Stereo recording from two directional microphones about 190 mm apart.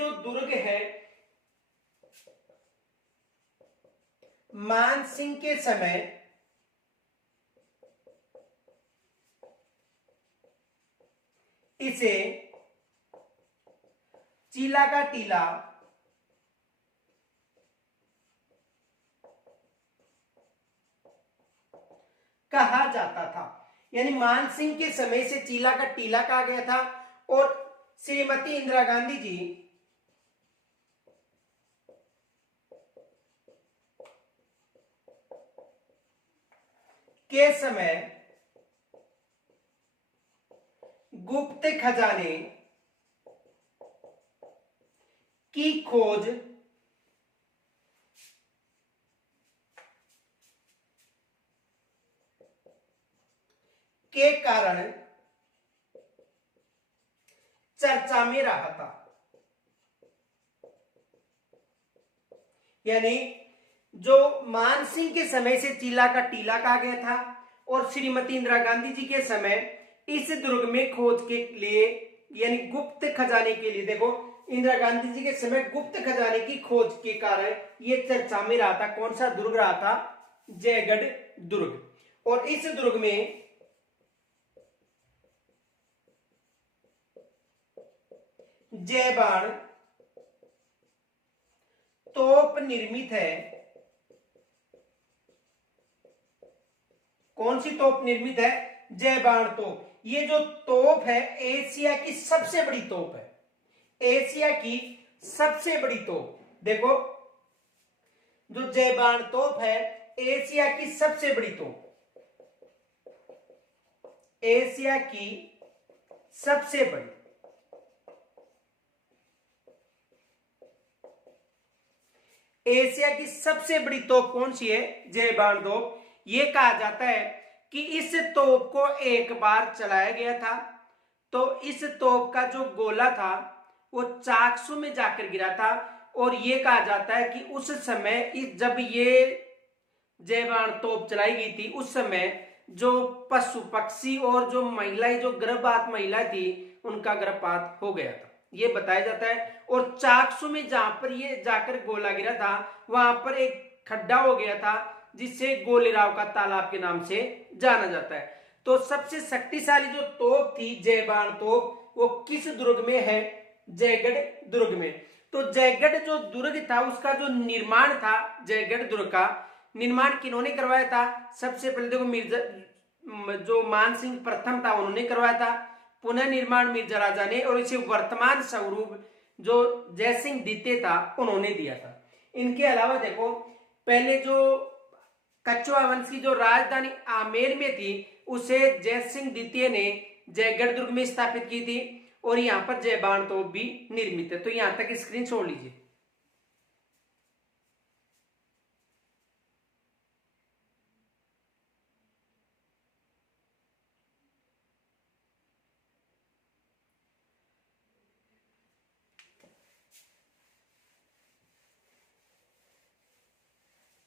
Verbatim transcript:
जो दुर्ग है मानसिंह के समय इसे चीला का टीला कहा जाता था। यानी मानसिंह के समय से चीला का टीला कहा गया था और श्रीमती इंदिरा गांधी जी के समय गुप्त खजाने की खोज के कारण चर्चा में रहा था। यानी जो मानसिंह के समय से चीला का टीला कहा गया था और श्रीमती इंदिरा गांधी जी के समय इस दुर्ग में खोज के लिए यानी गुप्त खजाने के लिए, देखो इंदिरा गांधी जी के समय गुप्त खजाने की खोज के कारण यह चर्चा में रहा था। कौन सा दुर्ग रहा था? जयगढ़ दुर्ग। और इस दुर्ग में जयबाण तोप निर्मित है। कौन सी तोप निर्मित है? जयबाण तोप। ये जो तोप है एशिया की सबसे बड़ी तोप है, एशिया की सबसे बड़ी तोप। देखो जो जयबाण तोप है एशिया की सबसे बड़ी तोप, एशिया की सबसे बड़ी। एशिया की सबसे बड़ी तोप कौन सी है? जयबाण तोप। ये कहा जाता है कि इस तोप को एक बार चलाया गया था तो इस तोप का जो गोला था वो चाकसू में जाकर गिरा था और ये कहा जाता है कि उस समय इस जब ये जयबाण तोप चलाई गई थी उस समय जो पशु पक्षी और जो महिलाएं जो गर्भपात महिला थी उनका गर्भपात हो गया था, ये बताया जाता है। और चाकसू में जहां पर ये जाकर गोला गिरा था वहां पर एक खड्डा हो गया था जिससे गोलेराव का तालाब के नाम से जाना जाता है। तो सबसे शक्तिशाली जो तोप थी जयबाण तोप वो किस दुर्ग में है? जयगढ़ दुर्ग में। तो जयगढ़ जो दुर्ग था उसका जो निर्माण था, जयगढ़ दुर्ग का निर्माण किन्होंने करवाया था? सबसे पहले देखो मिर्जा जो मानसिंह प्रथम था उन्होंने करवाया था, पुनः निर्माण मिर्जा राजा ने, और इसे वर्तमान स्वरूप जो जयसिंह द्वितीय था उन्होंने दिया था। इनके अलावा देखो पहले जो कछवाहा वंश की जो राजधानी आमेर में थी उसे जयसिंह द्वितीय ने जयगढ़ दुर्ग में स्थापित की थी और यहां पर जयबाण तोप भी निर्मित है। तो यहां तक स्क्रीन छोड़ लीजिए।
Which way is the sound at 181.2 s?
10° right (ahead or behind).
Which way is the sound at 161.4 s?
20° left (ahead or behind).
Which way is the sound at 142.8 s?
Centre (ahead or behind).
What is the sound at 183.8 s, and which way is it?
Speech, 25° right (ahead or behind).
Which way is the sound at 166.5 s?
10° right (ahead or behind).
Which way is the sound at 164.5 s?
20° left (ahead or behind).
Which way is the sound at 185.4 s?
15° right (ahead or behind).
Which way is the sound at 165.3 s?
10° left (ahead or behind).